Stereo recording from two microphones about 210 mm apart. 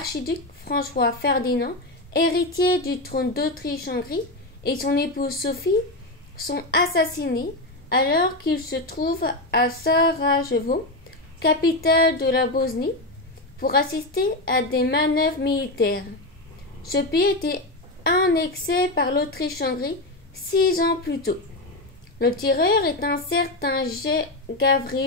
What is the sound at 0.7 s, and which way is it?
A woman's voice, 45° left (ahead or behind).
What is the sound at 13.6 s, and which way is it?
A woman's voice, 45° left (ahead or behind).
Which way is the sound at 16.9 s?
45° left (ahead or behind).